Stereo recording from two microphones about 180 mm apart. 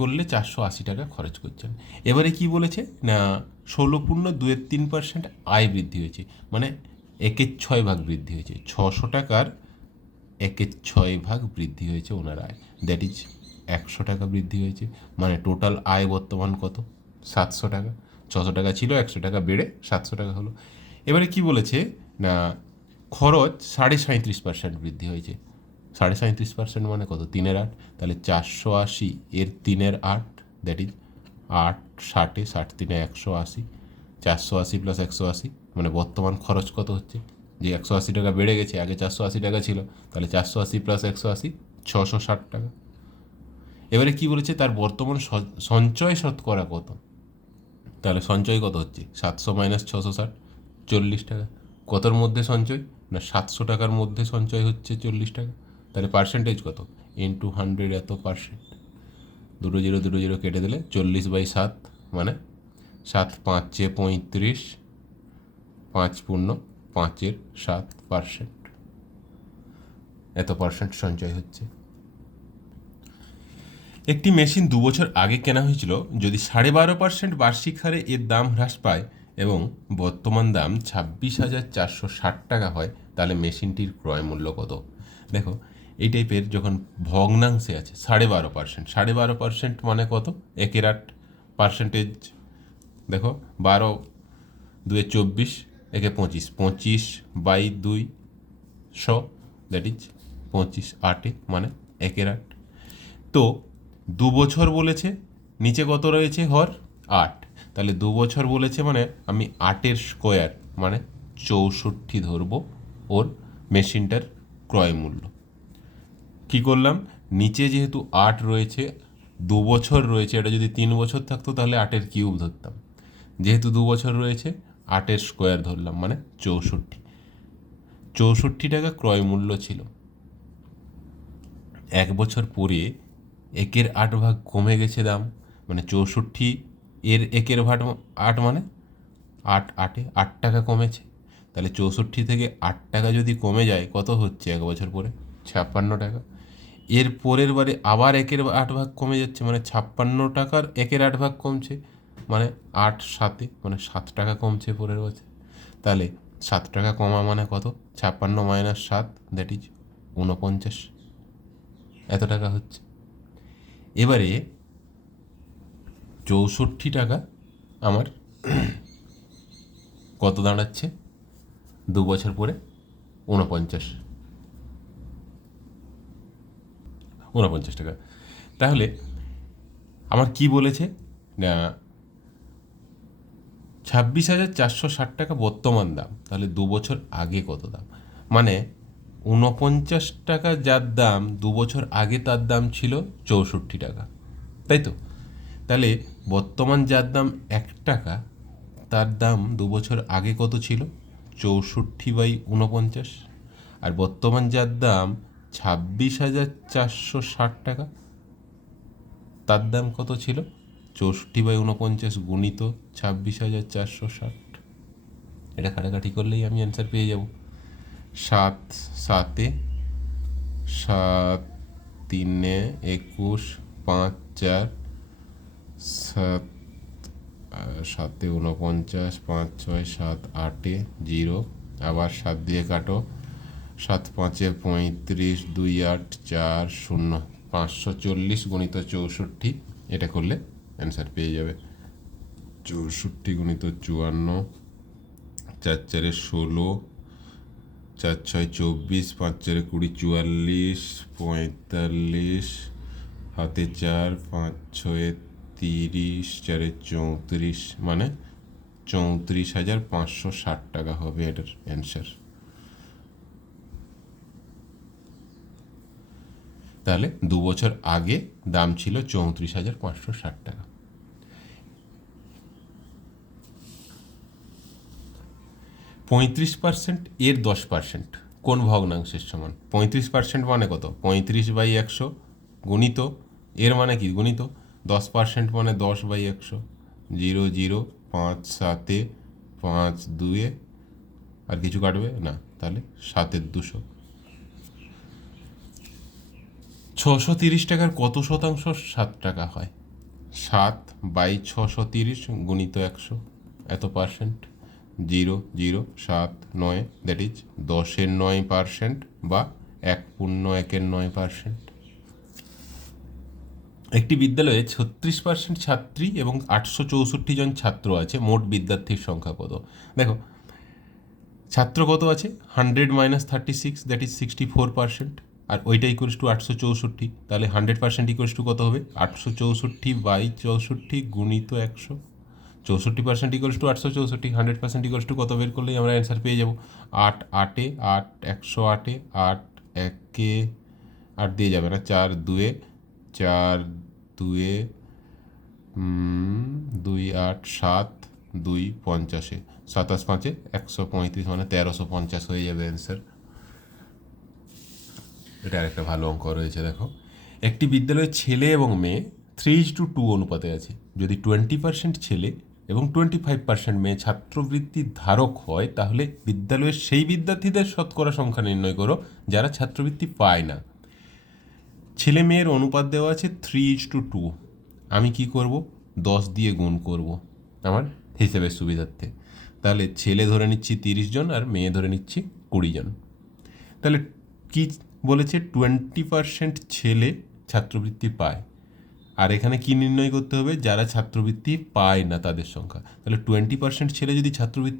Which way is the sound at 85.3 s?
35° left (ahead or behind).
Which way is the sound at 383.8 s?
45° left (ahead or behind).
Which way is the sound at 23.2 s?
40° left (ahead or behind).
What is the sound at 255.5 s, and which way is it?
Speech, 45° left (ahead or behind).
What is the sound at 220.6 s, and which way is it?
Speech, 45° left (ahead or behind).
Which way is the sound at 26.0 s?
40° left (ahead or behind).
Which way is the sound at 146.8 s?
40° left (ahead or behind).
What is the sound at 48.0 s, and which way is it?
Speech, 35° left (ahead or behind).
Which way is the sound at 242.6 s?
45° left (ahead or behind).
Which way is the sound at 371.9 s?
40° left (ahead or behind).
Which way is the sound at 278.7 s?
30° left (ahead or behind).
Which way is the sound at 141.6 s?
40° left (ahead or behind).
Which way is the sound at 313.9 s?
40° left (ahead or behind).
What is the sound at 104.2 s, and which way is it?
Speech, 45° left (ahead or behind).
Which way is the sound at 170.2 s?
35° left (ahead or behind).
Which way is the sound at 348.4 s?
40° left (ahead or behind).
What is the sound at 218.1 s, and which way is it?
Speech, 40° left (ahead or behind).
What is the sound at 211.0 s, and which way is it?
Speech, 45° left (ahead or behind).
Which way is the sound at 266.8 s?
40° left (ahead or behind).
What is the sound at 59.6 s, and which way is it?
Speech, 35° left (ahead or behind).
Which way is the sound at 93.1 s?
45° left (ahead or behind).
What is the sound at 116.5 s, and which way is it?
Speech, 35° left (ahead or behind).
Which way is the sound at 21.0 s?
35° left (ahead or behind).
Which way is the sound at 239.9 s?
45° left (ahead or behind).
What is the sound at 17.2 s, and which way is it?
Speech, 25° left (ahead or behind).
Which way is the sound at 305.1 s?
45° left (ahead or behind).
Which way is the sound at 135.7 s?
40° left (ahead or behind).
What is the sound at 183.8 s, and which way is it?
Speech, 45° left (ahead or behind).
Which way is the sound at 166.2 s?
40° left (ahead or behind).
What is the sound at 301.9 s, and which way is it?
Speech, 45° left (ahead or behind).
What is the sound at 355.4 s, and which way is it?
Speech, 15° left (ahead or behind).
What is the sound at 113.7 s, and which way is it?
Speech, 40° left (ahead or behind).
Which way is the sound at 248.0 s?
45° left (ahead or behind).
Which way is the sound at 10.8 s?
40° left (ahead or behind).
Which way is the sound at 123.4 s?
35° left (ahead or behind).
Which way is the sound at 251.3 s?
45° left (ahead or behind).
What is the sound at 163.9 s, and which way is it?
Speech, 40° left (ahead or behind).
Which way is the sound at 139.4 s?
40° left (ahead or behind).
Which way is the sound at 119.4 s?
45° left (ahead or behind).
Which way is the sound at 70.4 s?
20° left (ahead or behind).